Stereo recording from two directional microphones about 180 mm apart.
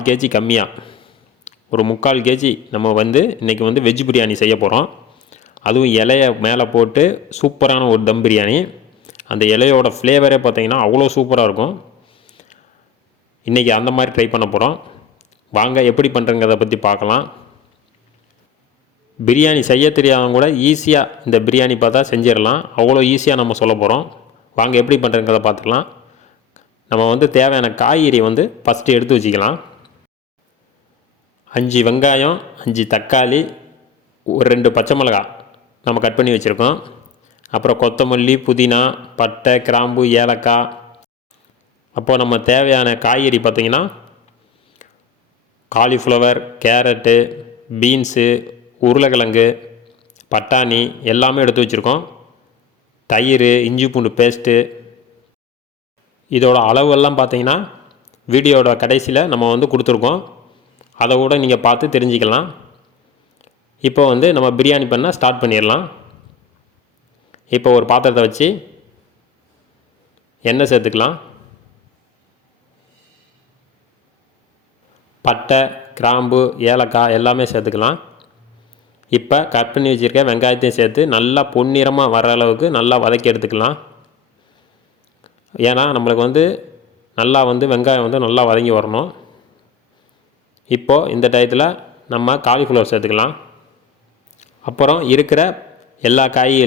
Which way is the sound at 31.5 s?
40° left (ahead or behind).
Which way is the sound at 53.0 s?
45° left (ahead or behind).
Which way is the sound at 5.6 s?
40° left (ahead or behind).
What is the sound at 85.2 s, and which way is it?
A man's voice, 35° left (ahead or behind).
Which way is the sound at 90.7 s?
35° left (ahead or behind).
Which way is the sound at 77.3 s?
35° left (ahead or behind).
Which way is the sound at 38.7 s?
40° left (ahead or behind).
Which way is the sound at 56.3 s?
35° left (ahead or behind).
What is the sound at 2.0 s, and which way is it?
A man's voice, 40° left (ahead or behind).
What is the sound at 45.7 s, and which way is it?
A man's voice, 45° left (ahead or behind).